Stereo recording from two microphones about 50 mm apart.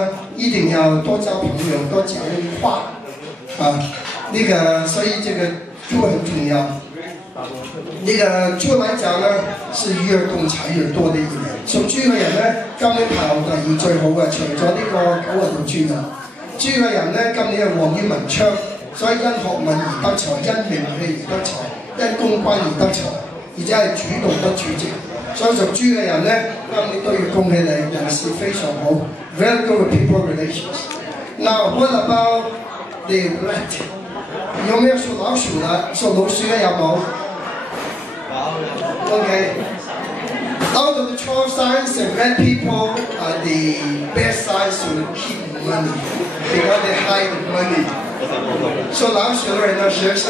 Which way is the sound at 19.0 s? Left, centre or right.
Left.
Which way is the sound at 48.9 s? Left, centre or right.
Left.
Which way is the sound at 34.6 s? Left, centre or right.
Left.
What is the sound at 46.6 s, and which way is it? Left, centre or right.
A man's voice, left.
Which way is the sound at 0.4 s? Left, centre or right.
Left.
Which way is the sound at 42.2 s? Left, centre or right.
Centre.